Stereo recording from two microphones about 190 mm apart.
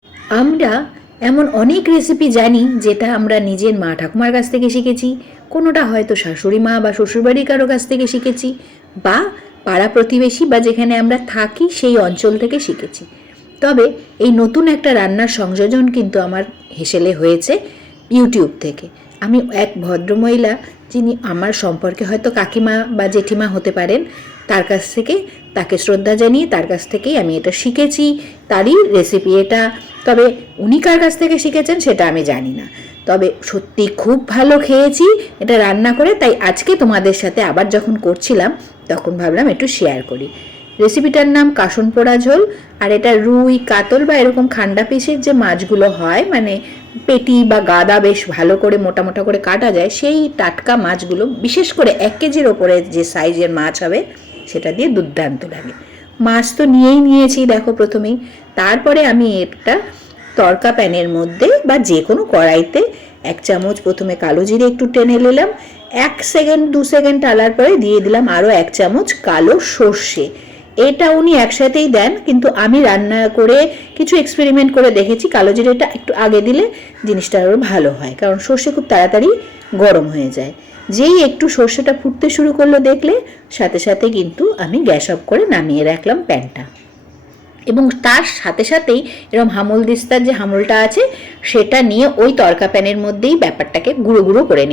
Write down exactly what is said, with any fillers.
আমরা এমন অনেক রেসিপি জানি যেটা আমরা নিজের মা ঠাকুমার কাছ থেকে শিখেছি, কোনোটা হয়তো শাশুড়ি মা বা শ্বশুরবাড়ির কারো কাছ থেকে শিখেছি, বা পাড়া প্রতিবেশী বা যেখানে আমরা থাকি সেই অঞ্চল থেকে শিখেছি। তবে এই নতুন একটা রান্নার সংযোজন কিন্তু আমার হেসেলে হয়েছে ইউটিউব থেকে। আমি এক ভদ্রমহিলা, যিনি আমার সম্পর্কে হয়তো কাকিমা বা জেঠিমা হতে পারেন, তার কাছ থেকে, তাকে শ্রদ্ধা জানিয়ে তার কাছ থেকেই আমি এটা শিখেছি, তারই রেসিপি এটা। তবে উনি কার কাছ থেকে শিখেছেন সেটা আমি জানি না, তবে সত্যি খুব ভালো খেয়েছি এটা রান্না করে। তাই আজকে তোমাদের সাথে আবার যখন করছিলাম তখন ভাবলাম একটু শেয়ার করি। রেসিপিটার নাম কাসন পোড়া ঝোল, আর এটা রুই, কাতল বা এরকম খান্ডা পিসের যে মাছগুলো হয়, মানে পেটি বা গাদা বেশ ভালো করে মোটা মোটা করে কাটা যায়, সেই টাটকা মাছগুলো, বিশেষ করে এক কেজির ওপরে যে সাইজের মাছ হবে সেটা দিয়ে দুর্দান্ত লাগে। মাছ তো নিয়েই নিয়েছি দেখো প্রথমেই। তারপরে আমি একটা তড়কা প্যানের মধ্যে বা যে কোনো কড়াইতে এক চামচ প্রথমে কালো জিরে একটু টেনে নিলাম, এক সেকেন্ড দু সেকেন্ড টালার পরে দিয়ে দিলাম আরও এক চামচ কালো সর্ষে। এটা উনি একসাথেই দেন, কিন্তু আমি রান্না করে কিছু এক্সপেরিমেন্ট করে দেখেছি কালো জিরেটা একটু আগে দিলে জিনিসটা আরও ভালো হয়, কারণ সর্ষে খুব তাড়াতাড়ি গরম হয়ে যায়। যেই একটু সর্ষেটা ফুটতে শুরু করলো দেখলে সাথে সাথে কিন্তু আমি গ্যাস অফ করে নামিয়ে রাখলাম প্যানটা, এবং তার সাথে সাথেই এরকম হামল দিস্তার যে হামলটা আছে সেটা নিয়ে ওই তড়কা প্যানের মধ্যেই ব্যাপারটাকে গুঁড়ো গুঁড়ো করে নিই।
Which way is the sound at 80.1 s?
5° left (ahead or behind).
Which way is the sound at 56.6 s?
5° right (ahead or behind).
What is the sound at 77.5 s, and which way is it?
A woman's voice, 5° left (ahead or behind).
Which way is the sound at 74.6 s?
5° left (ahead or behind).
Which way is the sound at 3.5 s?
25° left (ahead or behind).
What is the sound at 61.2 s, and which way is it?
A woman's voice, centre (ahead or behind).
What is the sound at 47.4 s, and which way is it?
Speech, 25° left (ahead or behind).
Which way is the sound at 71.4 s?
20° left (ahead or behind).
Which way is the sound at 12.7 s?
20° left (ahead or behind).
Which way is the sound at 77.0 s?
15° left (ahead or behind).